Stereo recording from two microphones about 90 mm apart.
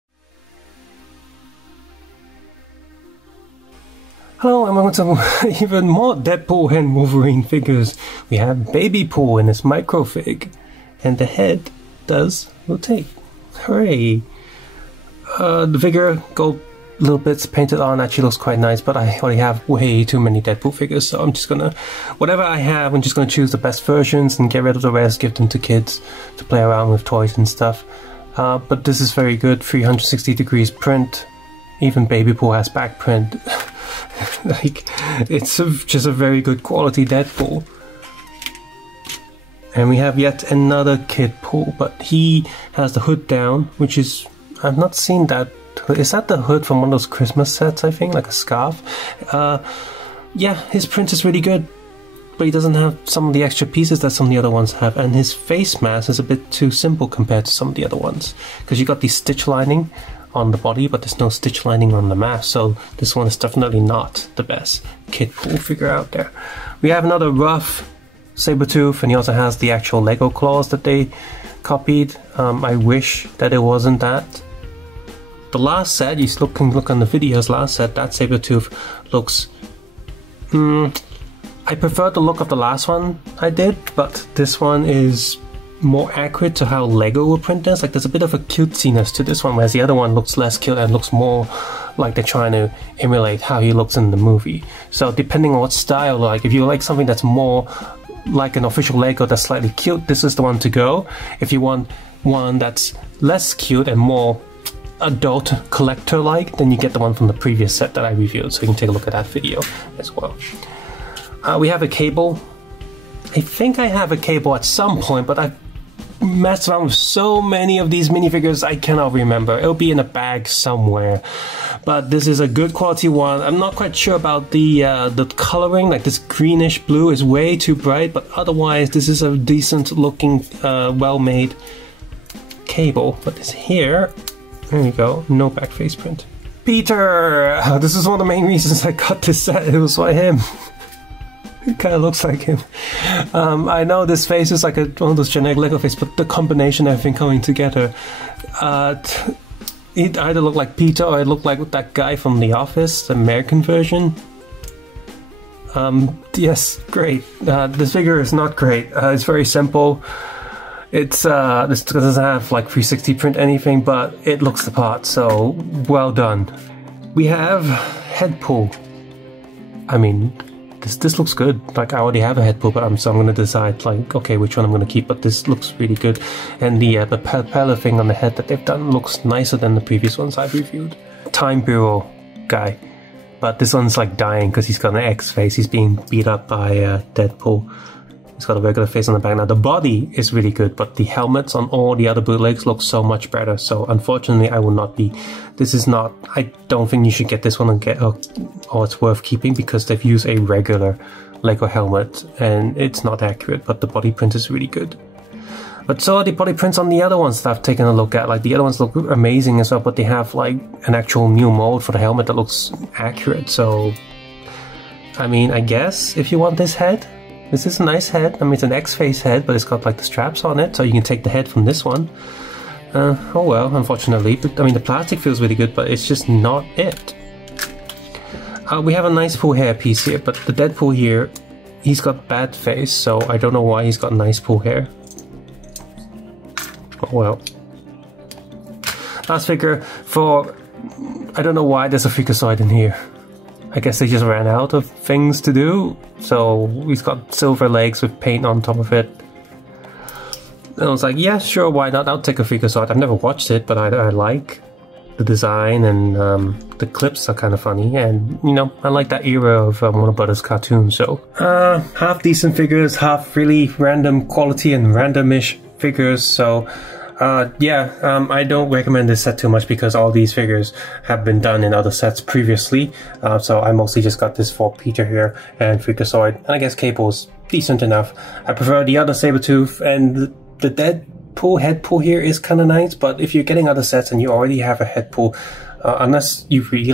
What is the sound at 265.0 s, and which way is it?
Speech, 10° right (ahead or behind).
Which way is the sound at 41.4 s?
20° right (ahead or behind).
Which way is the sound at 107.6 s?
50° right (ahead or behind).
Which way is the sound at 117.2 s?
90° right.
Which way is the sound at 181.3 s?
35° right (ahead or behind).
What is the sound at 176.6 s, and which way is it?
Speech, 75° right (ahead or behind).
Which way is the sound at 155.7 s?
75° right (ahead or behind).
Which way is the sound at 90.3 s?
70° right (ahead or behind).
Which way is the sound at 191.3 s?
50° right (ahead or behind).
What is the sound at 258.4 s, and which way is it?
Speech, 25° right (ahead or behind).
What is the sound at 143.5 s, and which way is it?
Speech, 35° right (ahead or behind).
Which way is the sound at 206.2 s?
40° right (ahead or behind).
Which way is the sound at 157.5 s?
90° right.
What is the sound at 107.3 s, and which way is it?
Speech, 35° right (ahead or behind).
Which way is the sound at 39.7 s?
35° right (ahead or behind).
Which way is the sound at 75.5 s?
50° right (ahead or behind).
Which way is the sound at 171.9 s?
50° right (ahead or behind).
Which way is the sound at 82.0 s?
35° right (ahead or behind).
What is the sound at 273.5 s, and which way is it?
Speech, 40° right (ahead or behind).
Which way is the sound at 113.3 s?
90° right.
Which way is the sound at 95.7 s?
50° right (ahead or behind).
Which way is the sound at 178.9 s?
65° right (ahead or behind).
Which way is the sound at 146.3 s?
55° right (ahead or behind).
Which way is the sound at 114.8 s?
70° right (ahead or behind).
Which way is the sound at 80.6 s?
90° right.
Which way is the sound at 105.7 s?
50° right (ahead or behind).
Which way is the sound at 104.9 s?
70° right (ahead or behind).